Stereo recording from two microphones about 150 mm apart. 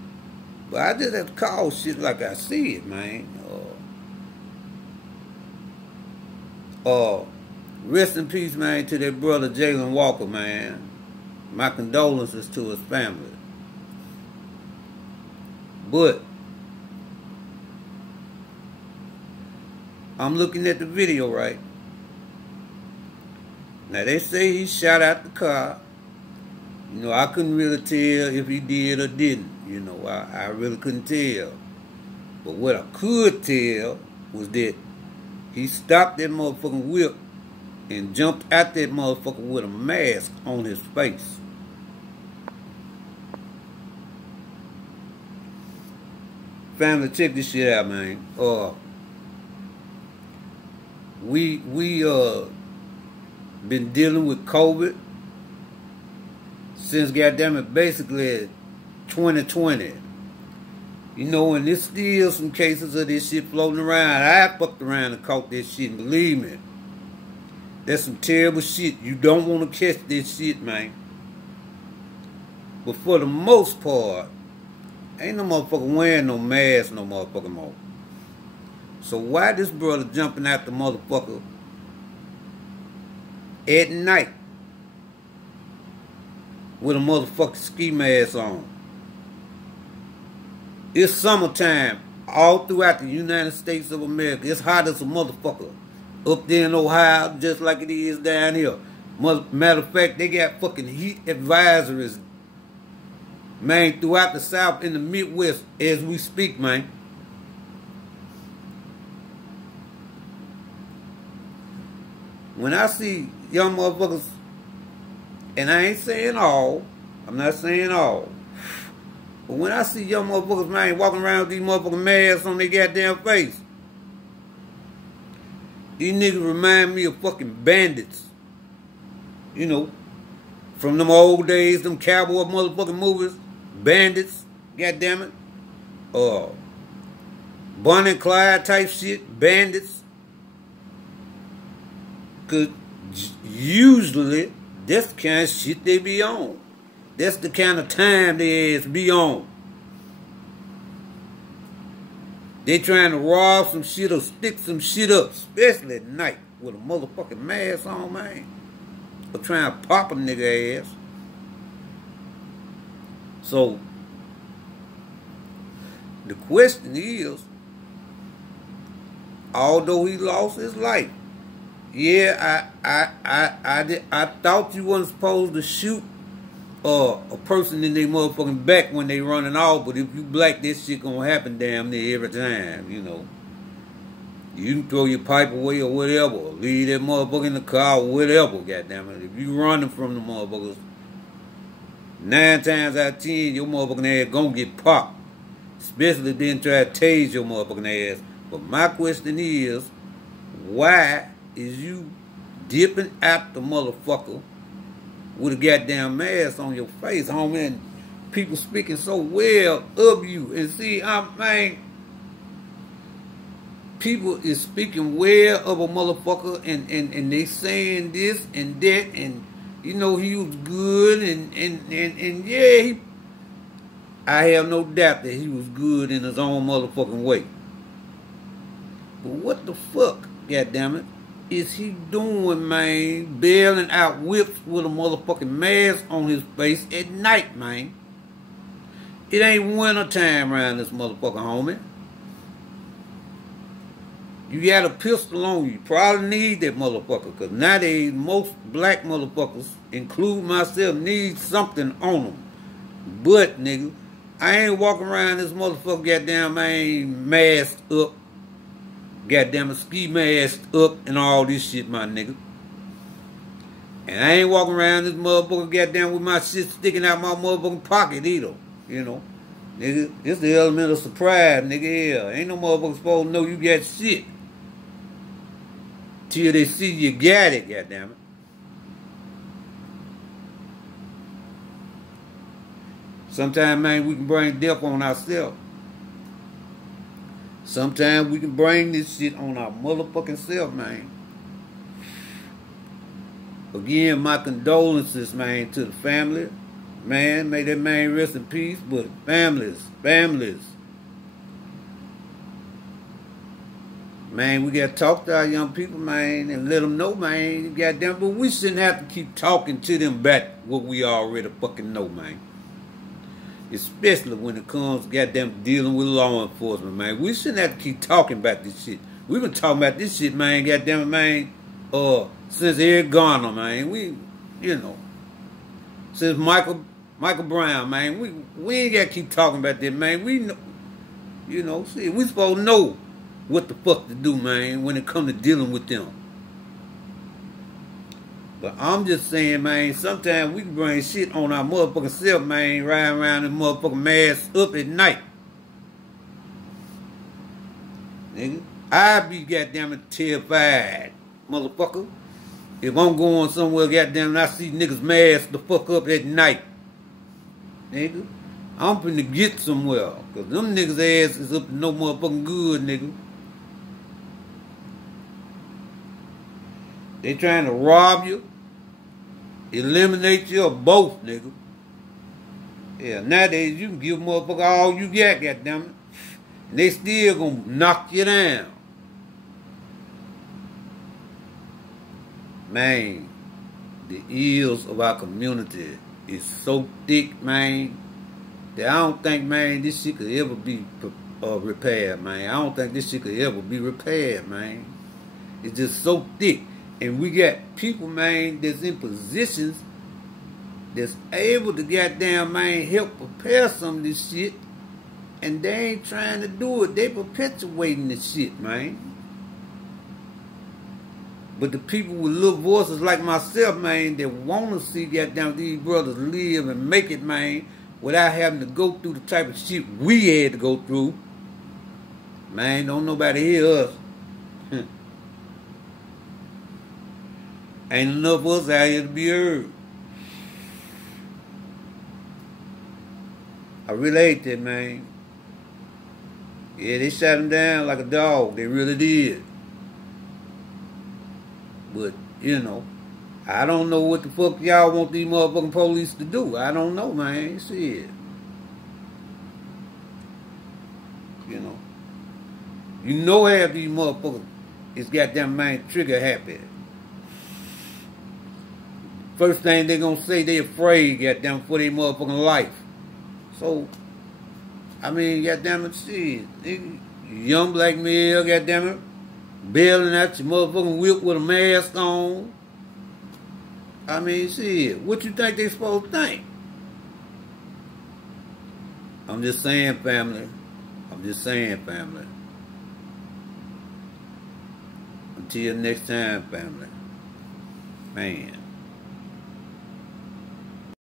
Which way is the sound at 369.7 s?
10° right (ahead or behind).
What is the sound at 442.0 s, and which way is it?
A man's voice, 10° right (ahead or behind).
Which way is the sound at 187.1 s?
5° right (ahead or behind).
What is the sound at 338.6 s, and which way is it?
Speech, 10° right (ahead or behind).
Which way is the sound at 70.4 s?
5° right (ahead or behind).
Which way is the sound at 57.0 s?
10° right (ahead or behind).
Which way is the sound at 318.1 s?
5° right (ahead or behind).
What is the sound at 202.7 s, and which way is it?
Speech, centre (ahead or behind).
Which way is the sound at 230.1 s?
5° right (ahead or behind).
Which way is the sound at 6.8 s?
5° right (ahead or behind).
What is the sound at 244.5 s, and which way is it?
A man's voice, 10° right (ahead or behind).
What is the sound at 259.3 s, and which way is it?
Speech, 5° right (ahead or behind).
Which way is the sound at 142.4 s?
5° right (ahead or behind).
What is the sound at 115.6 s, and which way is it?
A man's voice, 15° right (ahead or behind).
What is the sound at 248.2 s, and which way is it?
A man's voice, 5° right (ahead or behind).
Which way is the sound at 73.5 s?
50° right (ahead or behind).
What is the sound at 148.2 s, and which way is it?
Speech, 20° right (ahead or behind).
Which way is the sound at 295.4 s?
10° right (ahead or behind).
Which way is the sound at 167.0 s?
Centre (ahead or behind).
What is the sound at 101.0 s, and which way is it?
Speech, 20° right (ahead or behind).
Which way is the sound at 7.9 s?
20° right (ahead or behind).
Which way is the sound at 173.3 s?
5° right (ahead or behind).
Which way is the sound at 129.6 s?
5° right (ahead or behind).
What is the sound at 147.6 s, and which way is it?
Speech, 5° right (ahead or behind).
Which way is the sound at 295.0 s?
10° left (ahead or behind).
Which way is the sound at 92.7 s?
15° right (ahead or behind).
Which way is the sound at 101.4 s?
10° right (ahead or behind).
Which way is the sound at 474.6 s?
10° right (ahead or behind).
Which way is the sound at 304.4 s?
10° right (ahead or behind).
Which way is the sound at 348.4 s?
10° right (ahead or behind).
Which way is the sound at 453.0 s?
10° right (ahead or behind).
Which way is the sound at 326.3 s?
10° right (ahead or behind).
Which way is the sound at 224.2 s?
15° right (ahead or behind).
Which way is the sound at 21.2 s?
5° right (ahead or behind).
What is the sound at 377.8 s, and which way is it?
Speech, 10° right (ahead or behind).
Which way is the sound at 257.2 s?
5° right (ahead or behind).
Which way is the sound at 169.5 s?
5° right (ahead or behind).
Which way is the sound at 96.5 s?
15° right (ahead or behind).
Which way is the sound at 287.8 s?
5° right (ahead or behind).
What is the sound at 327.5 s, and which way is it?
Speech, 10° right (ahead or behind).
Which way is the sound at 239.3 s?
10° right (ahead or behind).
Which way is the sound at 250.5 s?
5° right (ahead or behind).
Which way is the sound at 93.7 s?
10° right (ahead or behind).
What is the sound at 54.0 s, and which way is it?
Speech, 10° right (ahead or behind).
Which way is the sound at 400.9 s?
10° right (ahead or behind).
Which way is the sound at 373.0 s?
5° right (ahead or behind).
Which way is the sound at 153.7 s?
20° right (ahead or behind).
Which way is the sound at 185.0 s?
5° right (ahead or behind).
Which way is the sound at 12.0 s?
20° right (ahead or behind).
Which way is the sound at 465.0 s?
10° right (ahead or behind).